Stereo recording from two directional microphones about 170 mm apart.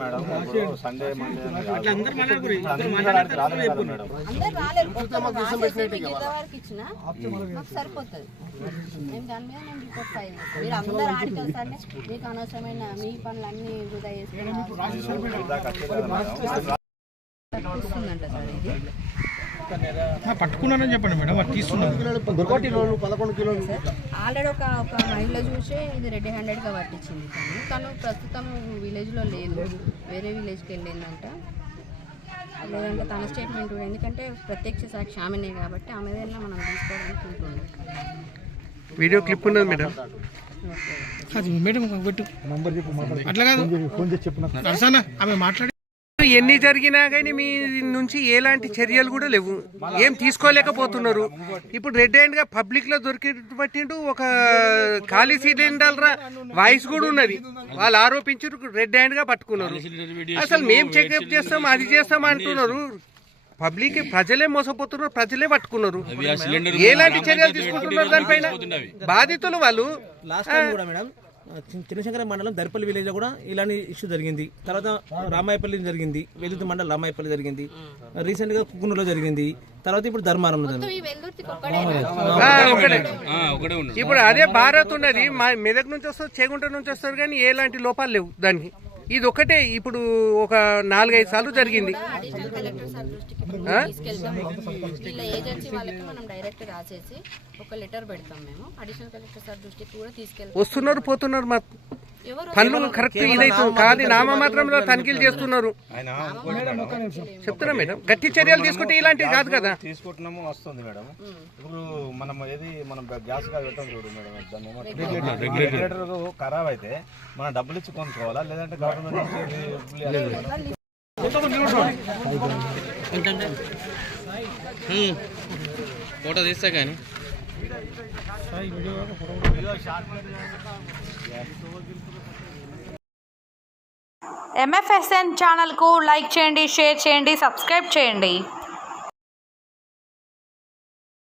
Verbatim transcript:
Madam Sunday Monday అందరూ సరిపోతుంది. మేము దాని మీద నేను రిపోర్ట్ ఫైల్ చేస్తాను. మీరు అందరూ ఆడికి వస్తానే మీకు అనవసరమైన మీ పనులు అన్ని వృధా చేస్తుందంట సార్. ఇది పట్టుకున్నానని చెప్పండి మేడం. ఆల్రెడీ ఒక ఒక మహిళ చూసి ఇది రెడ్ హ్యాండెడ్గా పట్టించింది. తను తను ప్రస్తుతం విలేజ్లో లేదు, వేరే విలేజ్కి వెళ్ళిందంట. లేదంటే తన స్టేట్మెంట్ కూడా, ఎందుకంటే ప్రత్యక్ష సాక్షి ఆమెనే కాబట్టి ఆమెదైనా మనం తీసుకోవడానికి ఉంటుంది. వీడియో క్లిప్ ఉన్నది మేడం. మేడం అట్లా కాదు, ఆమె మాట్లాడి ఎన్ని జరిగినా కానీ మీ నుంచి ఎలాంటి చర్యలు కూడా లేవు, ఏం తీసుకోలేకపోతున్నారు. ఇప్పుడు రెడ్ హ్యాండ్ గా పబ్లిక్ లో దొరికి పట్టిండు. ఒక ఖాళీ సిలిండర్ వాయిస్ కూడా ఉన్నది. వాళ్ళు ఆరోపించారు రెడ్ హ్యాండ్ గా పట్టుకున్నారు. అసలు మేము చెకప్ చేస్తాం అది చేస్తాం అంటున్నారు. పబ్లిక్ ప్రజలే మోసపోతున్నారు, ప్రజలే పట్టుకున్నారు. ఎలాంటి చర్యలు తీసుకుంటున్నారు దానిపైన? బాధితులు వాళ్ళు. చిన్నశంకర మండలం దర్పల్లి విలేజ్ లో కూడా ఇలాంటి ఇష్యూ జరిగింది. తర్వాత రామాయపల్లి జరిగింది, వెల్దుర్తి మండలం రామాయపల్లి జరిగింది, రీసెంట్ గా కుక్కునూరులో జరిగింది, తర్వాత ఇప్పుడు ధర్మారంలో జరిగింది. ఇప్పుడు అదే భారత్ ఉన్నది, మెదక్ నుంచి వస్తారు, చేగుంట నుంచి వస్తారు, కానీ ఎలాంటి లోపాలు లేవు దానికి. ఇది ఒకటే ఇప్పుడు ఒక నాలుగైదు సార్లు జరిగింది. వస్తున్నారు పోతున్నారు, మా పనులు కరెక్ట్ ఇదైతుంది కానీ నామ మాత్రంలో తనిఖీలు చేస్తున్నారు. చెప్తున్నా మేడం, గట్టి చర్యలు తీసుకుంటే ఇలాంటివి కాదు కదా. తీసుకుంటున్నాము వస్తుంది మేడం. ఇప్పుడు మనం ఏది మనం గ్యాస్ కాదు పెట్టాం చూడు మేడం, రెగ్యులేటర్ ఖరాబ్ అయితే మనం డబ్బులు ఇచ్చి కొనుక్కోవాలా లేదంటే గవర్నమెంట్ ఫోటో తీస్తా కానీ ఎంఎఫ్ఎస్ఎన్ ఛానల్కు లైక్ చేయండి, షేర్ చేయండి, సబ్స్క్రైబ్ చేయండి.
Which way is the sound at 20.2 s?
90° left.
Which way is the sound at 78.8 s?
20° right (ahead or behind).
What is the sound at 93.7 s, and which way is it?
Speech, 10° left (ahead or behind).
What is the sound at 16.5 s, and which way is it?
Speech, 15° left (ahead or behind).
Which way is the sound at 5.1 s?
20° right (ahead or behind).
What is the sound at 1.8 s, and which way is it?
A man's voice, 75° left (ahead or behind).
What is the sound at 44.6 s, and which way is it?
Speech, 60° left (ahead or behind).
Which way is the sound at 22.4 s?
10° right (ahead or behind).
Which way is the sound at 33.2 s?
25° left (ahead or behind).